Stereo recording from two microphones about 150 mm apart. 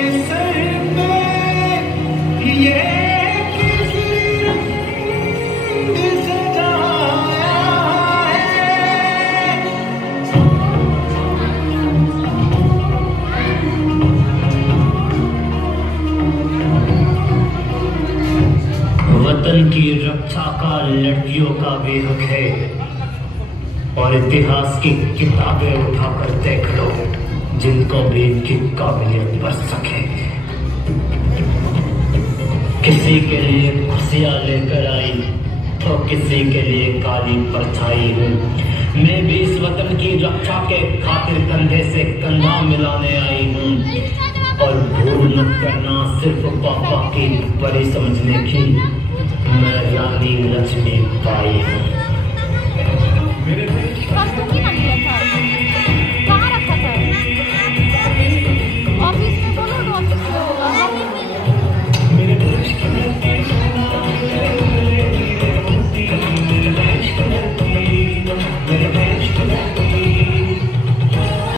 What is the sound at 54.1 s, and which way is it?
Music, 15° left (ahead or behind).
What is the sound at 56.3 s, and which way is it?
Music, 15° left (ahead or behind).